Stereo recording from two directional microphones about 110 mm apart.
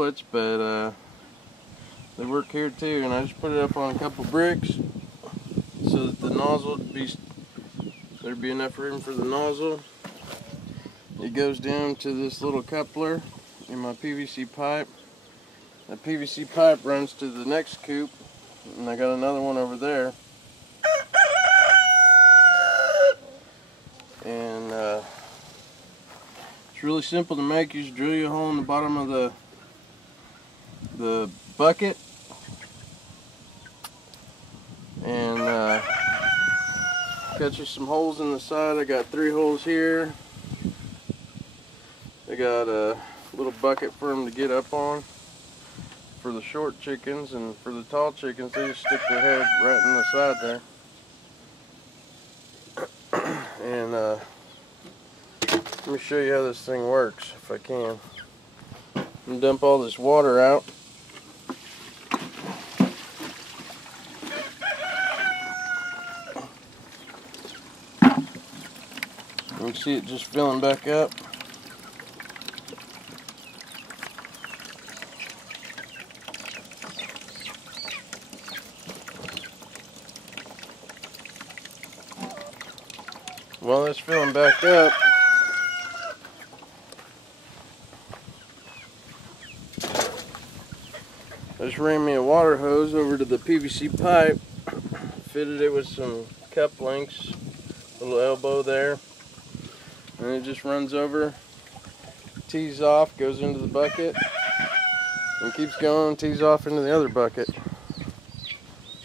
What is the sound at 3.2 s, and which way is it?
Speech, 10° right (ahead or behind).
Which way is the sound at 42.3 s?
5° left (ahead or behind).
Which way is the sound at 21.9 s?
50° right (ahead or behind).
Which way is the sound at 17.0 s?
5° right (ahead or behind).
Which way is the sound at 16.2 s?
10° left (ahead or behind).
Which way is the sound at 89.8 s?
30° left (ahead or behind).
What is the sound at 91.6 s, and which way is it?
Speech, centre (ahead or behind).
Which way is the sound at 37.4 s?
Centre (ahead or behind).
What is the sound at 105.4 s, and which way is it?
Speech, 5° left (ahead or behind).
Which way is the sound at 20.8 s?
50° right (ahead or behind).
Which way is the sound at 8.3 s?
5° right (ahead or behind).